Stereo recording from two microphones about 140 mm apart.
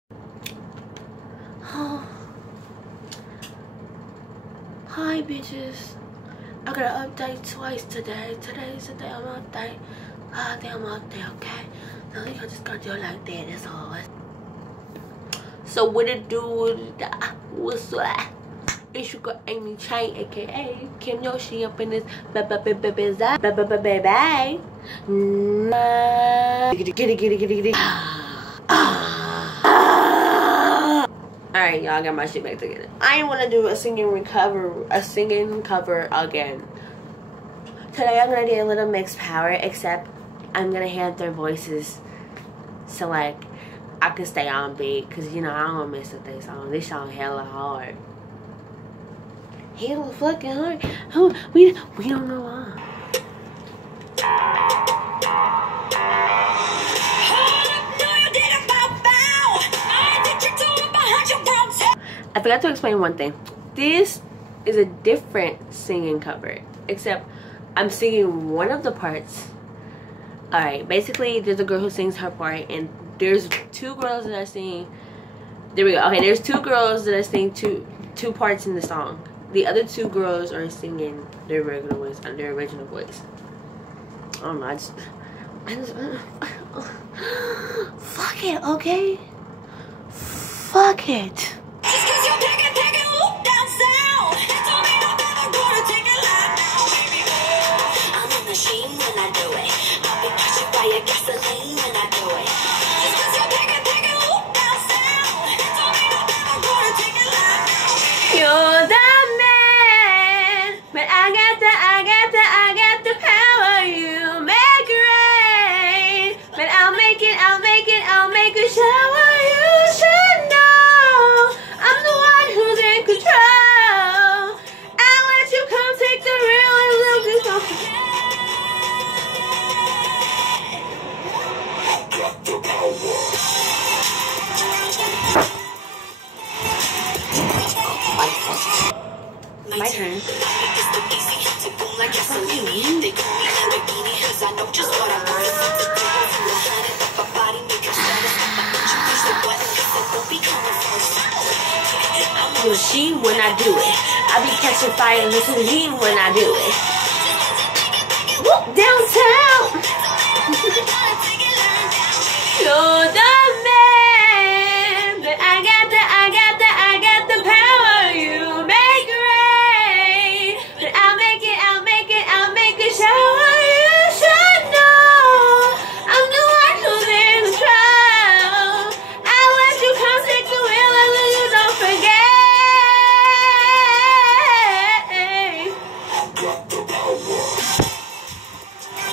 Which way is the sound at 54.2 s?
50° right (ahead or behind).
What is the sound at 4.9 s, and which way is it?
A woman's voice, 10° left (ahead or behind).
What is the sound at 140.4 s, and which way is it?
Music, 55° right (ahead or behind).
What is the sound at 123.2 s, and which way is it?
Child singing, 15° left (ahead or behind).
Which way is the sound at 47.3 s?
10° left (ahead or behind).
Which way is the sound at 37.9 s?
15° left (ahead or behind).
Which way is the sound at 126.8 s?
55° right (ahead or behind).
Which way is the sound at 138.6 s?
50° right (ahead or behind).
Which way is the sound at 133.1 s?
55° right (ahead or behind).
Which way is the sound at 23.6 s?
15° left (ahead or behind).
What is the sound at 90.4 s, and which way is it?
Speech, 10° left (ahead or behind).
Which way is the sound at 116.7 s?
15° left (ahead or behind).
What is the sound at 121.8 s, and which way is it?
Child singing, 15° left (ahead or behind).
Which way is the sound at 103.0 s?
55° right (ahead or behind).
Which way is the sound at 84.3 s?
10° left (ahead or behind).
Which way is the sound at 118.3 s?
15° left (ahead or behind).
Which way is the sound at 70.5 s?
10° left (ahead or behind).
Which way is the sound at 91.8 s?
55° right (ahead or behind).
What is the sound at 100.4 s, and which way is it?
Music, 55° right (ahead or behind).